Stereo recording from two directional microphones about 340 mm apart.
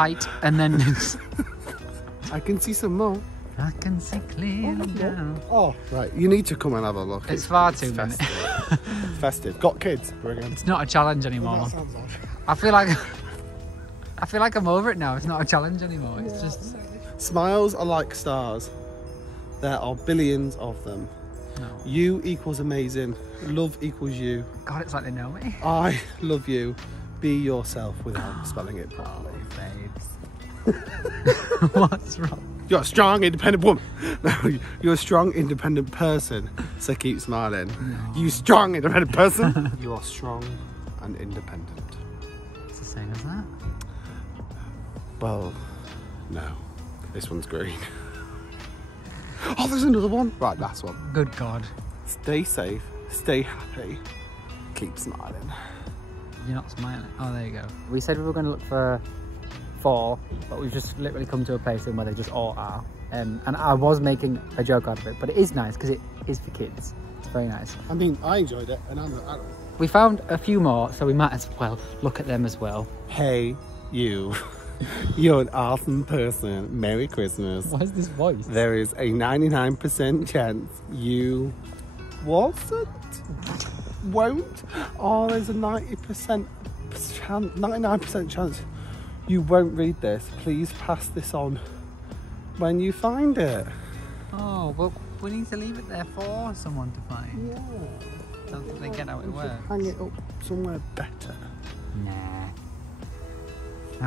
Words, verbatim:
Right, and then I can see some more. I can see clearly now. Oh, right. You need to come and have a look. It's, it's far too many. It's festive. Got kids? Brilliant. It's not a challenge anymore. Oh, I feel like I feel like I'm over it now. It's not a challenge anymore. It's yeah. just smiles are like stars. There are billions of them. No. You equals amazing. Love equals you. God, it's like they know me. I love you. Be yourself without spelling it properly. Oh, babes. What's wrong? You're a strong, independent woman. No, you're a strong, independent person. So keep smiling. No. You strong, independent person. You are strong and independent. It's the same as that? Well, no. This one's green. Oh, there's another one. Right, last one. Good God. Stay safe. Stay happy. Keep smiling. You're not smiling. Oh, there you go. We said we were going to look for four, but we've just literally come to a place where they just all are. Um, and I was making a joke out of it, but it is nice because it is for kids. It's very nice. I mean, I enjoyed it, and I'm an adult. We found a few more, so we might as well look at them as well. Hey, you. You're an awesome person. Merry Christmas. What is this voice? There is a ninety-nine percent chance you wasn't, won't. Oh, there's a ninety percent chance, ninety-nine percent chance you won't read this. Please pass this on when you find it. Oh, well, we need to leave it there for someone to find. Yeah. So that they get how it works. Hang it up somewhere better. Nah.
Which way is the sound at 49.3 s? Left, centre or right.
Centre.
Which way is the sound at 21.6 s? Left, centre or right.
Centre.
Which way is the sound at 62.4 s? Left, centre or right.
Centre.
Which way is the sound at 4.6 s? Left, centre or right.
Centre.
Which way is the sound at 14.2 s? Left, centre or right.
Centre.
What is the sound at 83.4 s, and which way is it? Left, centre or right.
Speech, centre.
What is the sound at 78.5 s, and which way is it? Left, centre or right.
Speech, centre.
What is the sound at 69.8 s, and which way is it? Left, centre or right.
Speech, centre.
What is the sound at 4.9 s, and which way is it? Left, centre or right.
Speech, centre.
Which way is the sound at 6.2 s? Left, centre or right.
Centre.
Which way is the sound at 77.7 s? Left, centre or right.
Centre.